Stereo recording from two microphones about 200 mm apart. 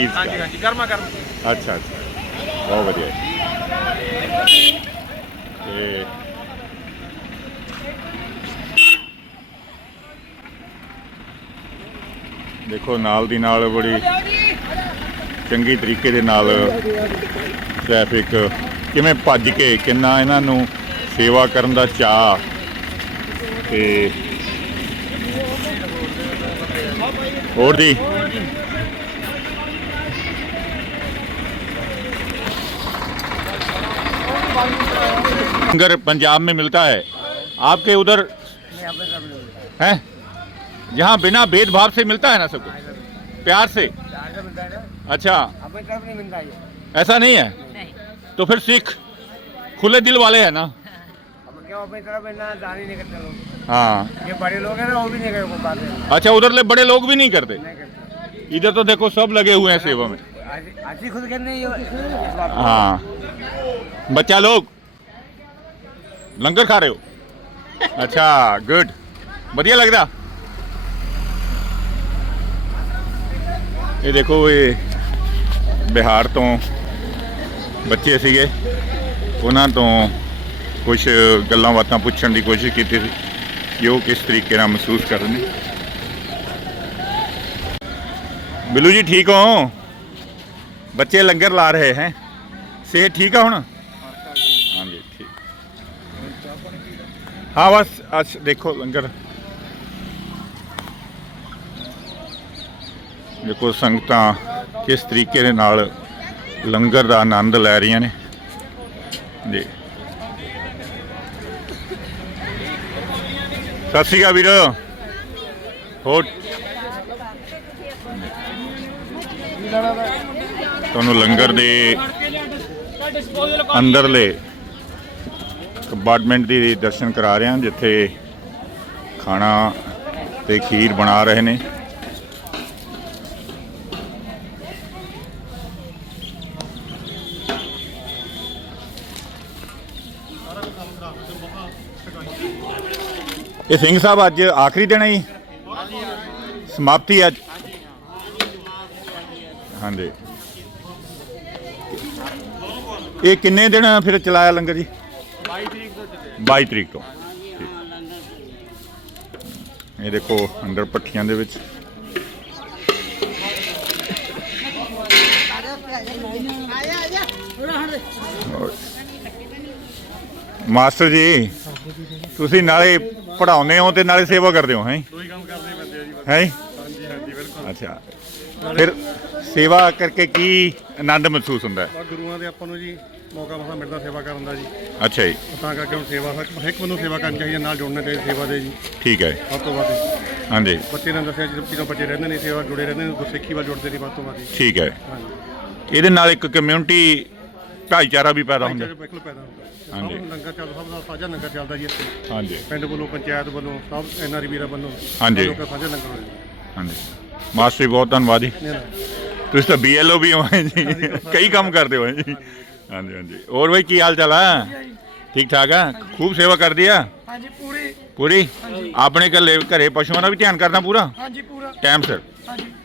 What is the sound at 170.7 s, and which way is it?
A man's voice, 15° right (ahead or behind).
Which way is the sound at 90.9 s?
20° right (ahead or behind).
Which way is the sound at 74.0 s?
25° right (ahead or behind).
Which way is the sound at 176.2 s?
15° right (ahead or behind).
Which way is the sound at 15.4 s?
20° right (ahead or behind).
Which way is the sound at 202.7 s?
Centre (ahead or behind).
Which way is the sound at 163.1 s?
50° left (ahead or behind).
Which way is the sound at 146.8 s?
20° right (ahead or behind).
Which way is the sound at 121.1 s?
10° right (ahead or behind).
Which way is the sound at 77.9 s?
20° right (ahead or behind).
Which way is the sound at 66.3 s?
25° right (ahead or behind).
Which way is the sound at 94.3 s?
85° right.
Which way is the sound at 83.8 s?
15° right (ahead or behind).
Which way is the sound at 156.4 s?
10° right (ahead or behind).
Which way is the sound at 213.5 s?
20° right (ahead or behind).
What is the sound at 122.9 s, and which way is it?
A man's voice, 20° left (ahead or behind).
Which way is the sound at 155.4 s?
Centre (ahead or behind).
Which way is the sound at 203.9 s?
15° right (ahead or behind).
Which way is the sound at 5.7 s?
25° right (ahead or behind).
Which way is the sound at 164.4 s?
50° left (ahead or behind).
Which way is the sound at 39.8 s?
20° right (ahead or behind).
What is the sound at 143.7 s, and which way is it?
A man's voice, 25° right (ahead or behind).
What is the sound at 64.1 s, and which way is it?
A man's voice, 25° right (ahead or behind).